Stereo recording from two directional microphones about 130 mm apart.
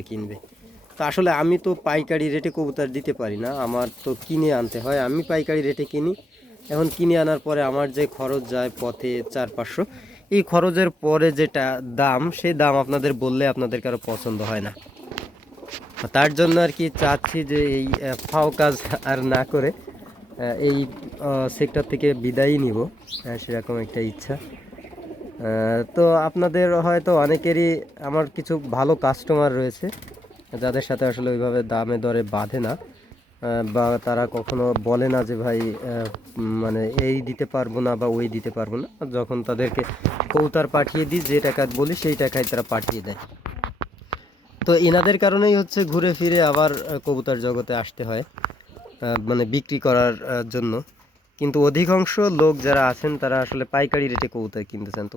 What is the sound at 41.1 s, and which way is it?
Speech, 10° left (ahead or behind).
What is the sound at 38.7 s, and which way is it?
Speech, centre (ahead or behind).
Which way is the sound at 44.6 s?
30° left (ahead or behind).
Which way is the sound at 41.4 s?
25° left (ahead or behind).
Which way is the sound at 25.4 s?
20° left (ahead or behind).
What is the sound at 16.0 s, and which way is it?
Speech, 5° left (ahead or behind).